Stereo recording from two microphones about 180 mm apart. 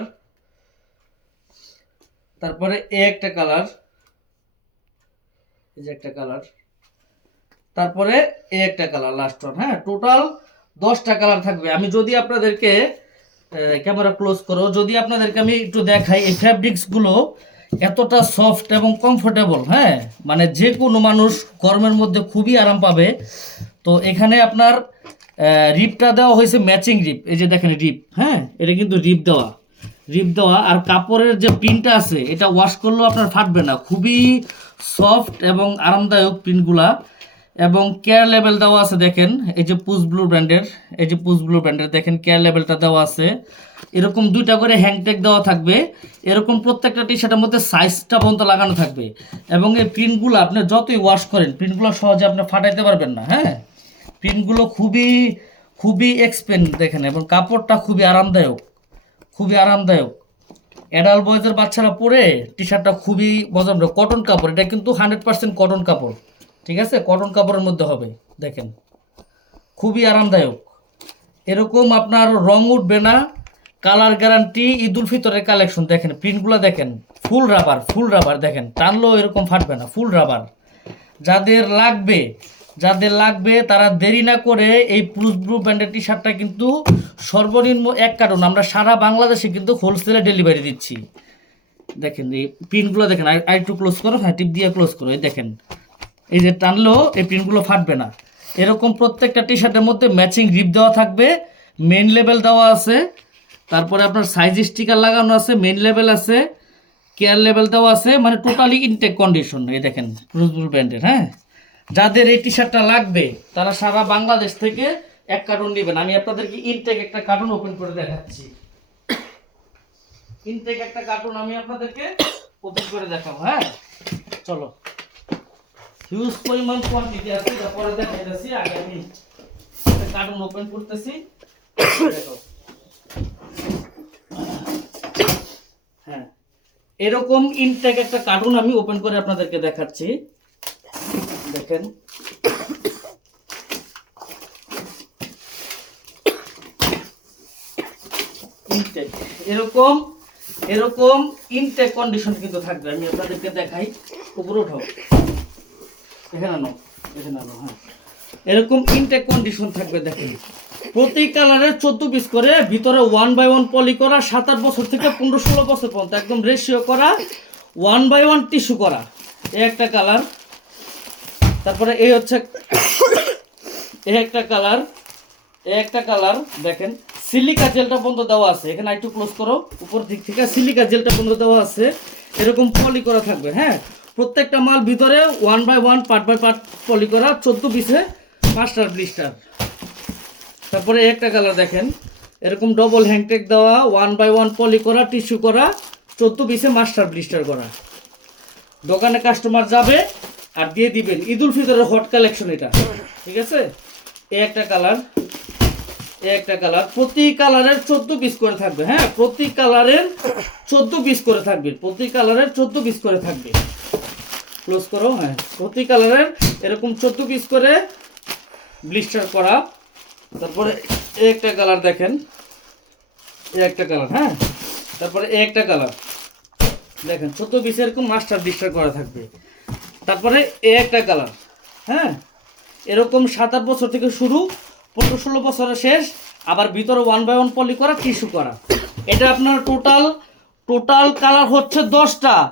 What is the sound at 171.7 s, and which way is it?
Speech, 40° left (ahead or behind).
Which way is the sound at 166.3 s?
40° left (ahead or behind).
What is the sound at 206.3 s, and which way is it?
Speech, 45° left (ahead or behind).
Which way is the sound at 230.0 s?
50° left (ahead or behind).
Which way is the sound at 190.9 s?
55° left (ahead or behind).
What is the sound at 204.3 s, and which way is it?
Speech, 45° left (ahead or behind).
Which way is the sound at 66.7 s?
65° left (ahead or behind).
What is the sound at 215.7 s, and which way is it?
Speech, 45° left (ahead or behind).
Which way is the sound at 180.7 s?
40° left (ahead or behind).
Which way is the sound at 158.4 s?
50° left (ahead or behind).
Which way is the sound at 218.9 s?
50° left (ahead or behind).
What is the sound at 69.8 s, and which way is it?
Speech, 70° left (ahead or behind).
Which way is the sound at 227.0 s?
45° left (ahead or behind).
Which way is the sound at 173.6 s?
15° right (ahead or behind).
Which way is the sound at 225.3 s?
45° left (ahead or behind).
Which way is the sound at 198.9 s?
45° left (ahead or behind).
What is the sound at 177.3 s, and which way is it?
Speech, 30° left (ahead or behind).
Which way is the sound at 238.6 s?
25° right (ahead or behind).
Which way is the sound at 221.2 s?
45° left (ahead or behind).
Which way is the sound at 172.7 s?
30° right (ahead or behind).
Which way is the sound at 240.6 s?
45° left (ahead or behind).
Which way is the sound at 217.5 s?
45° left (ahead or behind).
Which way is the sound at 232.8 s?
45° left (ahead or behind).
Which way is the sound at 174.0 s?
35° left (ahead or behind).